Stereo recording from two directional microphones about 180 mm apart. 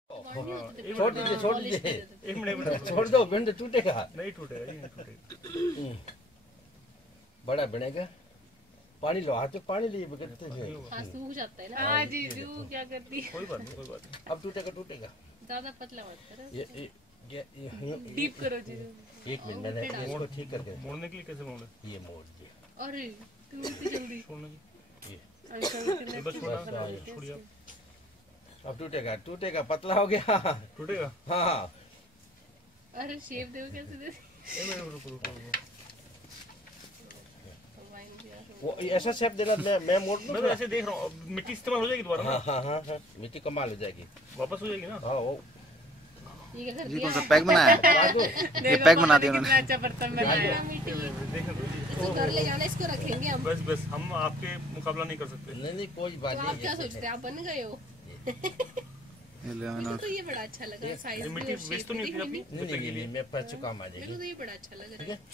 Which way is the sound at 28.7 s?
35° left (ahead or behind).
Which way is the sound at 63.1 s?
25° left (ahead or behind).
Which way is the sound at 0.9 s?
25° left (ahead or behind).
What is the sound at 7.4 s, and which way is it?
Speech, 30° left (ahead or behind).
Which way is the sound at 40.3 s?
5° right (ahead or behind).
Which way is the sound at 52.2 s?
50° right (ahead or behind).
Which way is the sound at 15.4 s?
45° right (ahead or behind).